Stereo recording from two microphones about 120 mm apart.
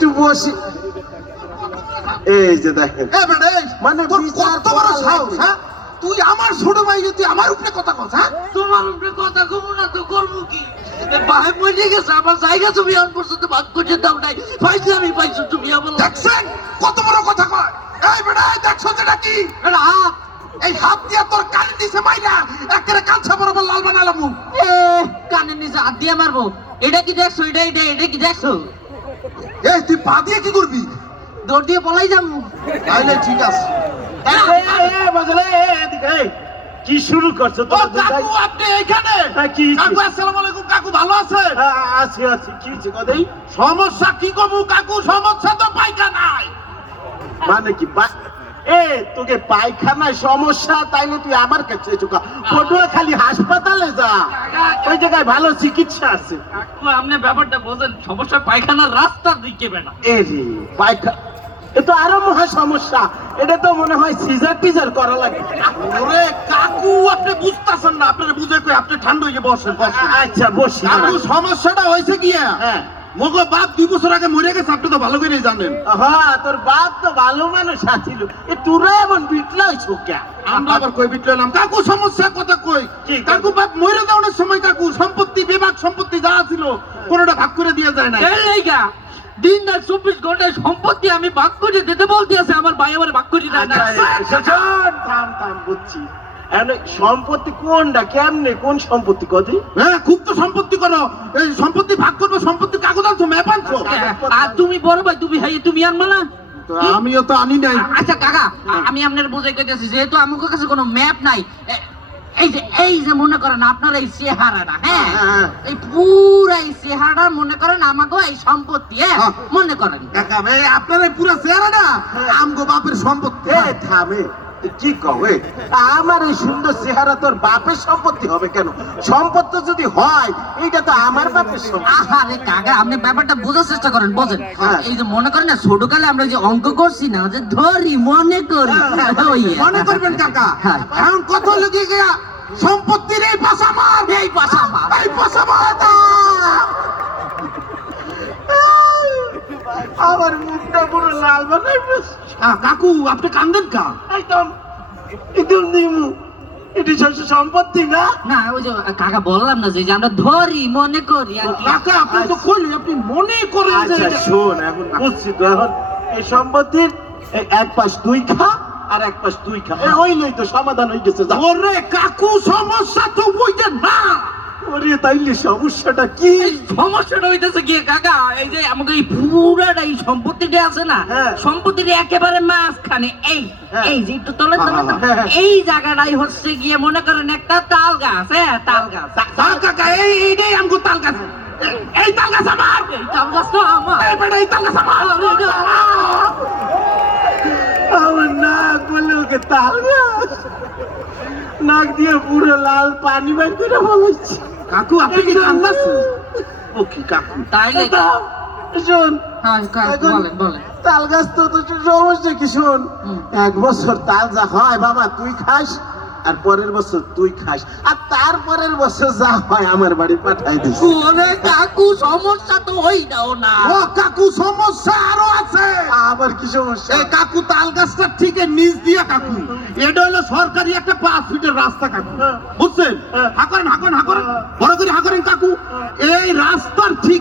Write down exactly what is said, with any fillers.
একটু বসি। এই যে দেখেন মানে তোর কত বড় সাহস, হ্যাঁ? তুই আমার ছোট ভাই, তুই আমার উপরে কথা কস? হ্যাঁ, তোমার উপরে কথা কব না তো করবো কি? ভাই মরে গেছে, আমার জায়গা তুমি এখন পর্যন্ত ভাগ করতে দাও নাই, ফাইজলামি পাইছো তুমি আমার। দেখছেন কত বড় কথা কয়? এই বেটা দেখছো এটা কি? এটা হাত, এই হাত দিয়ে তোর কানে নিচে মাইরা একেবারে কাঁচা বরাবর লাল বানালাম। এ কানে নিচে হাত দিয়ে মারবো? এটা কি দেখছো? এটা এটা এটা কি দেখছো? এই তুই পা দিয়ে কি করবি? দৌড় দিয়ে পলাই যাবো। তাইলে ঠিক আছে। কি শুরু করছো? কাকু আপনি এখানে? কাকু আসসালামু আলাইকুম। কাকু ভালো আছেন? আছি আছি। কি সমস্যা? কি কমু কাকু? সমস্যা তো পায়খানায়। মানে কি এ তোকে পায়খানায় সমস্যা? তাইলে তুই আমার কাছে পটুয়াখালী হাসপাতালে যা, ওই জায়গায় ভালো চিকিৎসা আছে। কাকু আপনি ব্যাপারটা বোঝেন, সমস্যা পায়খানার রাস্তার দিকে বেনা। এ রে পায়খানা, এ তো আরো মহা সমস্যা। এটা তো মনে হয় সিজার টিজার করা লাগে। ওরে কাকু আপনি বুঝতেছেন না, আপনারা বুঝে কই আপনি ঠান্ডা হয়ে বসেন। আচ্ছা বসি। কাকু সমস্যাটা হইছে কি? হ্যাঁ মগো বাপ দুই বছর আগে মরে গেছে, আপনি তো ভালো করে জানেন। হ্যাঁ তোর বাপ তো ভালো মানুষ আছিল, এ তোরা এমন বিটলা হইছো কে? আমরা আবার কই বিটলা নাম? কাকু সমস্যা কথা কই। কাকু বাপ মরে যাওয়ার সময় কাকু সম্পত্তি বিভাগ সম্পত্তি যা ছিল কোনটা ভাগ করে দিয়ে যায় না। এই লাইগা দিন রাত চব্বিশ ঘন্টায় সম্পত্তি আমি ভাগ করে দিতে বলতে আছে, আমার ভাই আমার ভাগ করে দেয় না। থাম থাম বুঝছি। সম্পত্তি কোনটা কেমনে? কোন সম্পত্তি কদি? হ্যাঁ খুব তো সম্পত্তি করো, এই সম্পত্তি ভাগ করবো, সম্পত্তি কাগজ আনছো ম্যাপ আনছো। আর তুমি বড় ভাই তুমি ভাই তুমি আনবা না? আমিও তো আনি নাই। আচ্ছা কাকা আমি আপনার বুঝাই কইতেছি, যেহেতু আমার কাছে কোনো ম্যাপ নাই, এই যে এই যে মনে করেন আপনার এই চেহারাটা, হ্যাঁ এই পুরা এই চেহারাটা মনে করেন আমাকে এই সম্পত্তি, হ্যাঁ মনে করেন কাকা ভাই আপনার এই পুরা চেহারাটা আমগো বাপের সম্পত্তি। থামে কি কবে? আমার এই সুন্দর চেহারা তোর বাপের সম্পত্তি হবে কেন? সম্পত্তি যদি হয় এইটা তো আমার বাপের সম্পত্তি। আরে কাকা আপনি ব্যাপারটা বোঝার চেষ্টা করেন, বোঝেন। এই যে মনে করেন না ছোটকালে আমরা যে অঙ্ক করছি না, যে ধরি মনে করি, মনে করবেন কাকা এখন কত লগে গিয়া সম্পত্তির এই পাশা মার, এই পাশা মার, এই পাশা মার। আমার মুখটা পুরো লাল বানাই। কাকু আপনি কান্দেন কা? একদম একদম নিমু। এটি সম্পত্তি না? না ওই যে কাকা বললাম না যে আমরা ধরি মনে করি। কাকা আপনি তো কইলি আপনি মনে করেন। আচ্ছা শোন এখন বুঝছি তো, এখন এই সম্পত্তির এক পাশ দুই খা আর এক পাশ দুই খা, ওই লই তো সমাধান হয়ে গেছে। ওরে কাকু সমস্যা তো বুঝে না। ওরে তাইলে সমস্যাটা কি? সমস্যাটা হইতেছে কি কাকা, এই যে আমাকে এই পুরাটা এই সম্পত্তিটা আছে না, সম্পত্তিটা একেবারে মাঝখানে এই এই যে একটু তলে তলে এই জায়গাটাই হচ্ছে গিয়ে মনে করেন একটা তাল গাছ। হ্যাঁ তাল গাছ। তাল কাকা এই এইটাই আমগো তাল গাছ। এই তাল গাছ আমার, এই তাল গাছ তো আমার। এই বেটা এই তাল গাছ আমার। আমার না বলে ওকে তাল গাছ নাক দিয়ে পুরো লাল পানি বাইর করে বলছি। কাকু আপনি কি কান্দাছেন? ও কি কাকু? তাইলে শোন, হ্যাঁ বলেন বলেন। তাল গাছ তো সমস্যা কি? শোন এক বছর তাল যা হয় বাবা তুই খাস, আর পরের বছর তুই খাস, আর তারপরের বছর যা হয় আমার বাড়ি পাঠাই দিস। ওরে কাকু সমস্যা তো হইটাও না। ও কাকু সমস্যা আরো আছে। আবার কি সমস্যা? এই কাকু তাল গাছটা ঠিক নিচ দিয়া কাকু, এটা হলো সরকারি একটা পাঁচ ফিটের রাস্তা কাকু, বুঝছেন? হাকরেন হাকরেন হাকরেন বড় করে হাকরেন কাকু, এই রাস্তার ঠিক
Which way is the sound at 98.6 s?
15° right (ahead or behind).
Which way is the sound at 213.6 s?
30° right (ahead or behind).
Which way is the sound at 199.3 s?
15° right (ahead or behind).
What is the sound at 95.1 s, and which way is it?
A man's voice, 15° right (ahead or behind).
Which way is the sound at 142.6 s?
30° right (ahead or behind).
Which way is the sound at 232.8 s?
15° right (ahead or behind).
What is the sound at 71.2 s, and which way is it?
A man's voice, 15° right (ahead or behind).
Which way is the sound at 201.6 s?
15° right (ahead or behind).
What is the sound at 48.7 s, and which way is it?
A man's voice, 15° right (ahead or behind).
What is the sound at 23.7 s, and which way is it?
A man's voice, 35° right (ahead or behind).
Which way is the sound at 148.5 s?
35° right (ahead or behind).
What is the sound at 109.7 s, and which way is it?
A man's voice, 35° right (ahead or behind).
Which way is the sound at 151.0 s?
15° right (ahead or behind).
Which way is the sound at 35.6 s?
10° right (ahead or behind).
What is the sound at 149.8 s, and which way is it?
Chatter, 30° right (ahead or behind).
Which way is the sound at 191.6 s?
15° right (ahead or behind).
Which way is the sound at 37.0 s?
15° right (ahead or behind).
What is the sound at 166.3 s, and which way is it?
A man's voice, 15° right (ahead or behind).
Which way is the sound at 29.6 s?
30° right (ahead or behind).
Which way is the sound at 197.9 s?
15° right (ahead or behind).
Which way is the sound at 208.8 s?
35° right (ahead or behind).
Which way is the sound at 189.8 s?
15° right (ahead or behind).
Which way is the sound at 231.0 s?
15° right (ahead or behind).